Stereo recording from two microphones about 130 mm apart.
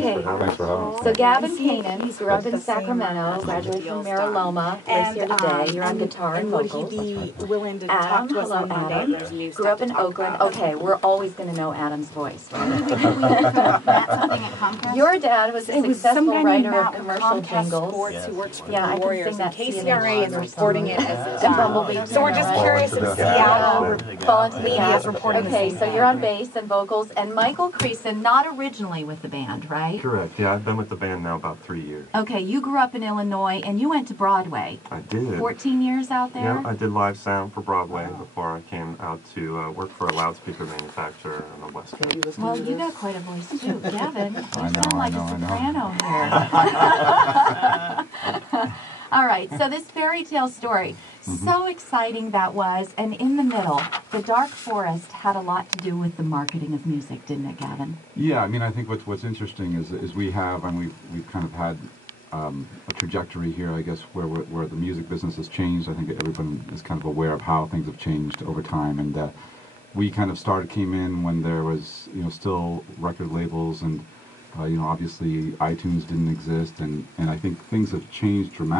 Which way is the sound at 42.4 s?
15° left (ahead or behind).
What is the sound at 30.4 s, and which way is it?
A woman's voice, 30° left (ahead or behind).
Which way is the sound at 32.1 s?
20° left (ahead or behind).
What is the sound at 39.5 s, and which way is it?
Speech, 20° left (ahead or behind).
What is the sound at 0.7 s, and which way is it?
A woman's voice, 20° left (ahead or behind).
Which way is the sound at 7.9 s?
25° left (ahead or behind).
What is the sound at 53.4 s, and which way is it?
Speech, 25° left (ahead or behind).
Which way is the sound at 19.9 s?
25° left (ahead or behind).